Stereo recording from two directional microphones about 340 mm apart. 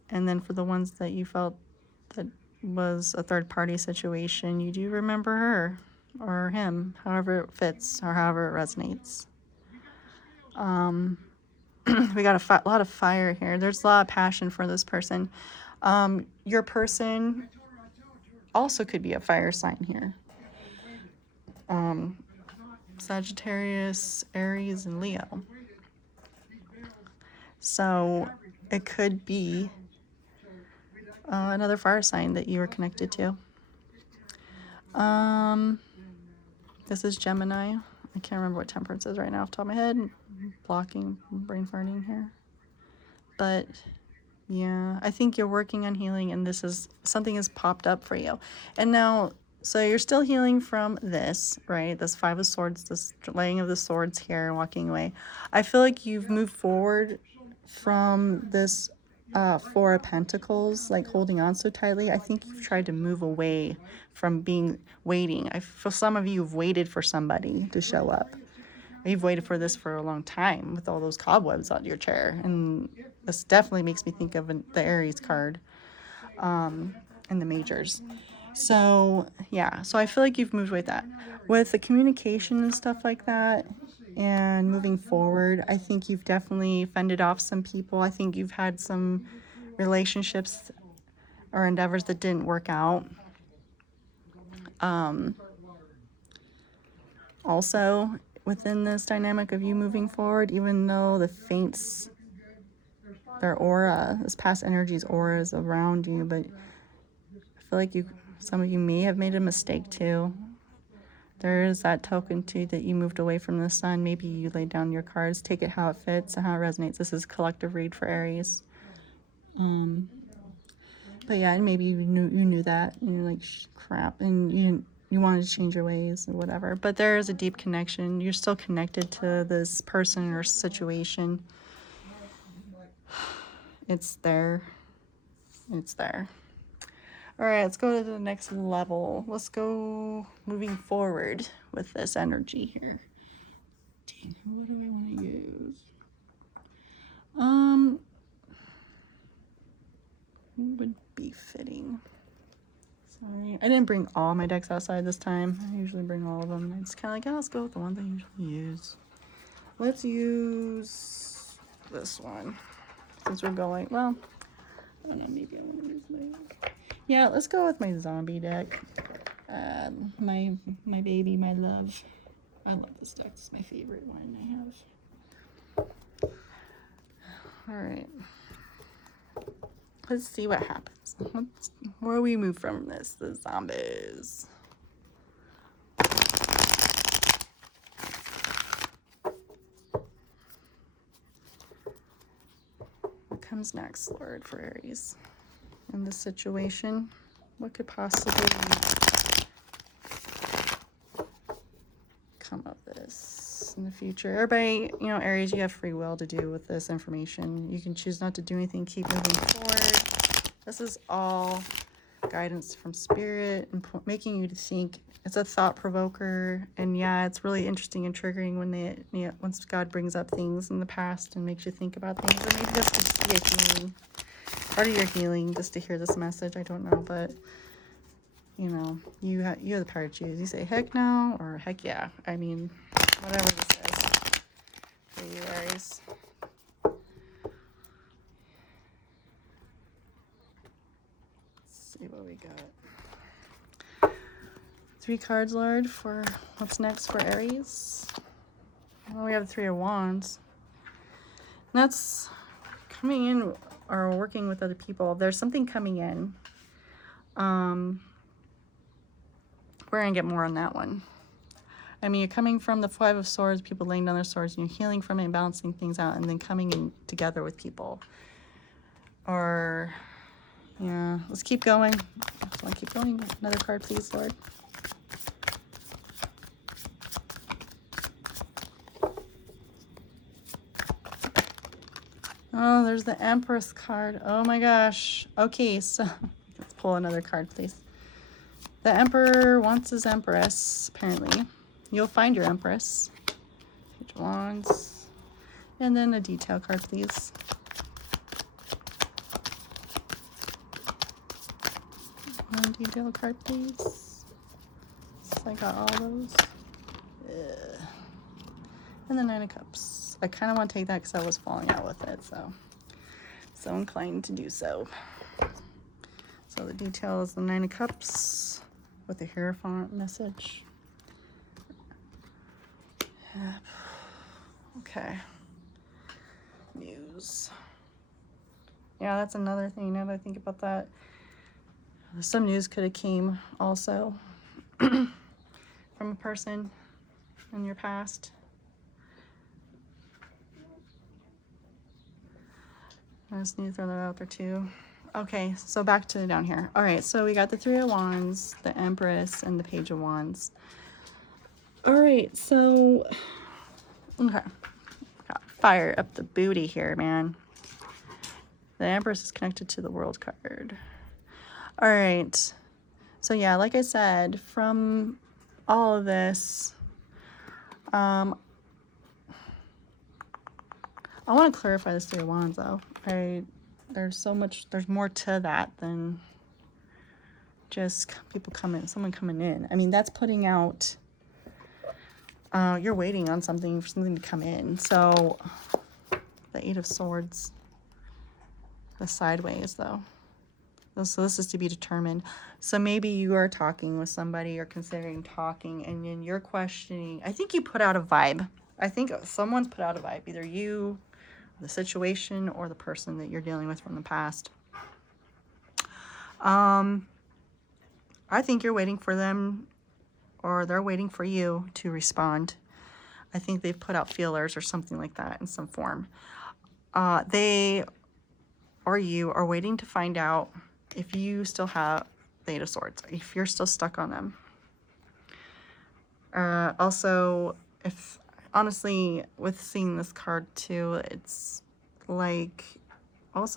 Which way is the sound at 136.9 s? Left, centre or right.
Centre.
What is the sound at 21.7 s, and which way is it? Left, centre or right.
Speech, centre.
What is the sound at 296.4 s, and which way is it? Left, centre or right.
Speech, left.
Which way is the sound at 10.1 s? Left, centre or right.
Centre.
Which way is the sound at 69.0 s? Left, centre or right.
Centre.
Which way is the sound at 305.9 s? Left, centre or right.
Centre.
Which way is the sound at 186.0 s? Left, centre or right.
Centre.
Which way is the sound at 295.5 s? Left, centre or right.
Centre.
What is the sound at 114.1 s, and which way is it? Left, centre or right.
Speech, centre.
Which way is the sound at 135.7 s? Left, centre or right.
Centre.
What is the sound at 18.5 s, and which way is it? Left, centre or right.
Speech, centre.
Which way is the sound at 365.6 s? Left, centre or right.
Centre.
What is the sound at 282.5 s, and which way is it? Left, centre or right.
A woman's voice, centre.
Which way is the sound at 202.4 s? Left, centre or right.
Centre.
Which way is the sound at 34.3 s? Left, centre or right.
Centre.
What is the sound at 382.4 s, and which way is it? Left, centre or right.
Speech, centre.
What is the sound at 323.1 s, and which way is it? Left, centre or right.
Gasp, centre.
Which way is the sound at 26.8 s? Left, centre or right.
Centre.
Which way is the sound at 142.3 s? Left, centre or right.
Centre.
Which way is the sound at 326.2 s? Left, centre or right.
Centre.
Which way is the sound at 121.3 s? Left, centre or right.
Centre.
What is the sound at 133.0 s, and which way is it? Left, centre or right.
Gasp, left.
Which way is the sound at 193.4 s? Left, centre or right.
Centre.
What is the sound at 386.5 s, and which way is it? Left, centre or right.
Speech, centre.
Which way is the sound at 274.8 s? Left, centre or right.
Centre.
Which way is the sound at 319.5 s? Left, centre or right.
Centre.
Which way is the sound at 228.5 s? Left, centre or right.
Centre.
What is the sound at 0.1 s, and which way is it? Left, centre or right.
A woman's voice, centre.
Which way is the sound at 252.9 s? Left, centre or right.
Centre.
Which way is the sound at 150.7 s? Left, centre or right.
Centre.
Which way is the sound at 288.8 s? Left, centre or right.
Centre.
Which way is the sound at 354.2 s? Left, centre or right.
Centre.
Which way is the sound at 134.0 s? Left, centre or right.
Left.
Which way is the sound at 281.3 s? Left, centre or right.
Centre.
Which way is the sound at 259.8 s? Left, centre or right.
Centre.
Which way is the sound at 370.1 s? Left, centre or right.
Centre.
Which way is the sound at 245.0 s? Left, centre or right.
Centre.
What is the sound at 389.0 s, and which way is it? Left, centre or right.
A woman's voice, centre.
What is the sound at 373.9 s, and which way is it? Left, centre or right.
Speech, centre.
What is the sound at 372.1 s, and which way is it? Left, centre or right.
Speech, left.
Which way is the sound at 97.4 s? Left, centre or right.
Centre.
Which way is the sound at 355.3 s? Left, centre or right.
Centre.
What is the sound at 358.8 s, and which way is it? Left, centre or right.
Speech, centre.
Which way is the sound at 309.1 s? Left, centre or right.
Centre.